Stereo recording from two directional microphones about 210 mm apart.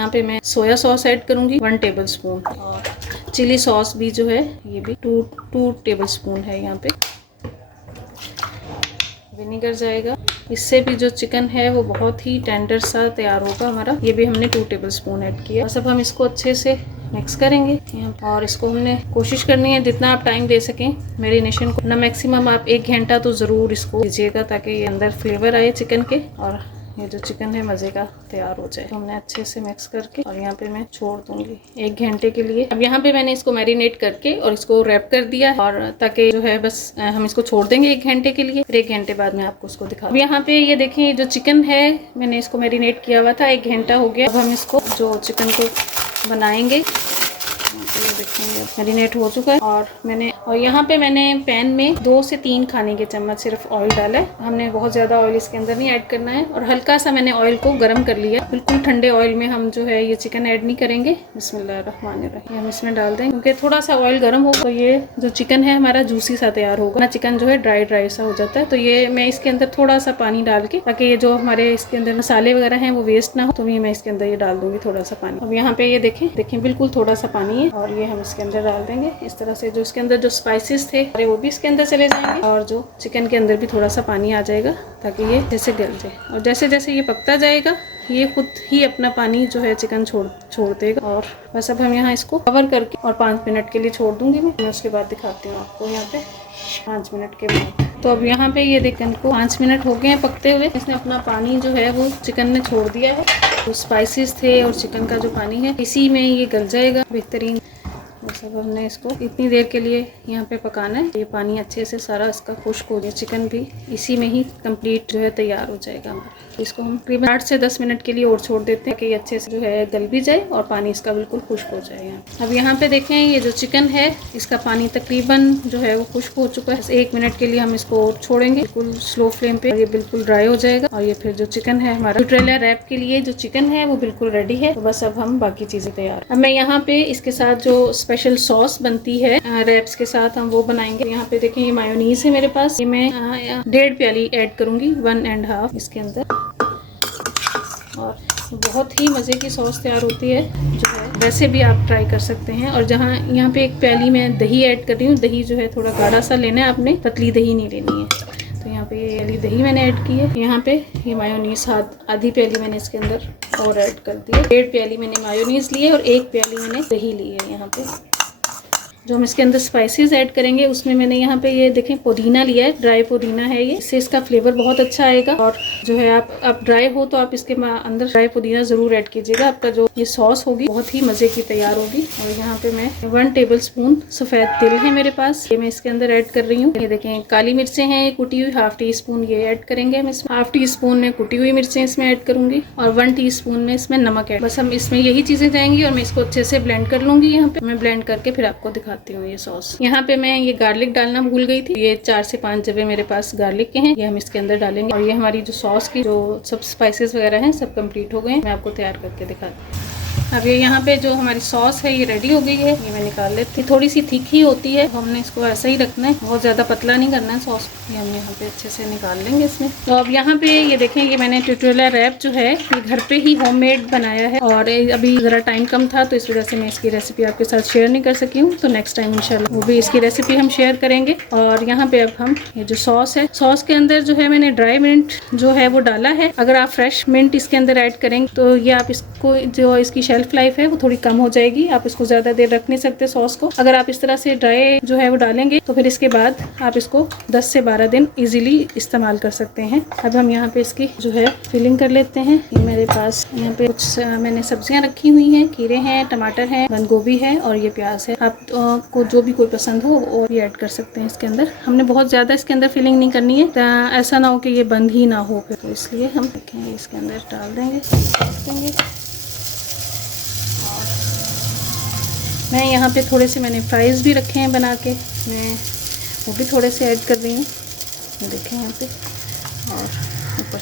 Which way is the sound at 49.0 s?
40° left (ahead or behind).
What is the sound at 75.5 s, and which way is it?
A woman's voice, 45° left (ahead or behind).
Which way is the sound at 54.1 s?
45° left (ahead or behind).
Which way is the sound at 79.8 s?
45° left (ahead or behind).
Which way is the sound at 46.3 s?
45° left (ahead or behind).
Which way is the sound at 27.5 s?
45° left (ahead or behind).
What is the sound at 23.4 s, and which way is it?
A woman's voice, 40° left (ahead or behind).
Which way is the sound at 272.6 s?
40° left (ahead or behind).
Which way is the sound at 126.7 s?
50° left (ahead or behind).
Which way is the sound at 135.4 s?
30° left (ahead or behind).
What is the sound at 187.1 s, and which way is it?
A woman's voice, 45° left (ahead or behind).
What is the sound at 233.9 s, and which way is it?
A woman's voice, 50° left (ahead or behind).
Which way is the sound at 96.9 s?
40° left (ahead or behind).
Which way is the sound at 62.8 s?
50° left (ahead or behind).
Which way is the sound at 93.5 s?
45° left (ahead or behind).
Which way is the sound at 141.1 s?
45° left (ahead or behind).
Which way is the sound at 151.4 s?
50° left (ahead or behind).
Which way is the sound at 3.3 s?
45° left (ahead or behind).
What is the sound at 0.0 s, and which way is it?
A woman's voice, 50° left (ahead or behind).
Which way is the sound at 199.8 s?
45° left (ahead or behind).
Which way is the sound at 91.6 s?
45° left (ahead or behind).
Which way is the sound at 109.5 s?
45° left (ahead or behind).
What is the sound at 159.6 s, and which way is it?
A woman's voice, 45° left (ahead or behind).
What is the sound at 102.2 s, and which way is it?
Speech, 45° left (ahead or behind).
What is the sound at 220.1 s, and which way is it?
Speech, 45° left (ahead or behind).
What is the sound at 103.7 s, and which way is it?
Speech, 45° left (ahead or behind).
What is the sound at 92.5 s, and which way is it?
A woman's voice, 30° left (ahead or behind).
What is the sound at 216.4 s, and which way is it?
Speech, 50° left (ahead or behind).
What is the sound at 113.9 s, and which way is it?
Speech, 45° left (ahead or behind).